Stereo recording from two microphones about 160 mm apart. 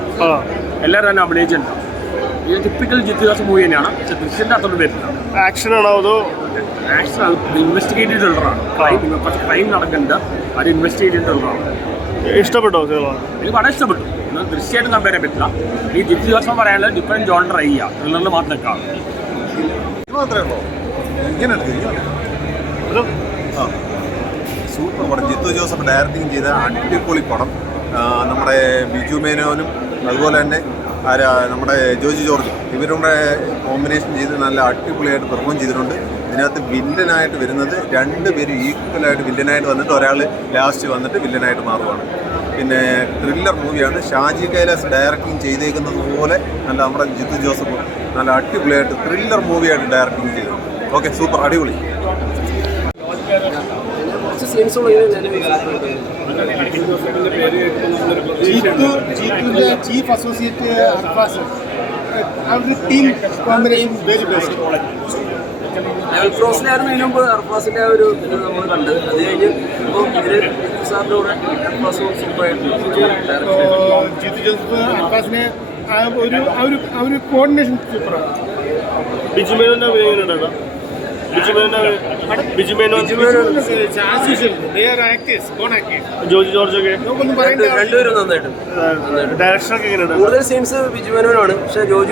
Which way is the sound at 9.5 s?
20° left (ahead or behind).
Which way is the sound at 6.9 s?
20° left (ahead or behind).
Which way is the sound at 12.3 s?
5° left (ahead or behind).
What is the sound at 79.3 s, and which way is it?
A man's voice, 15° left (ahead or behind).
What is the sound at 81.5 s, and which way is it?
A man's voice, 10° left (ahead or behind).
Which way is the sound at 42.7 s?
5° left (ahead or behind).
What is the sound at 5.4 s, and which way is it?
Speech, centre (ahead or behind).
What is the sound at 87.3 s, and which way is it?
Speech, 20° left (ahead or behind).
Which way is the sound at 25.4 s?
15° left (ahead or behind).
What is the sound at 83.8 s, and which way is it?
Speech, 15° left (ahead or behind).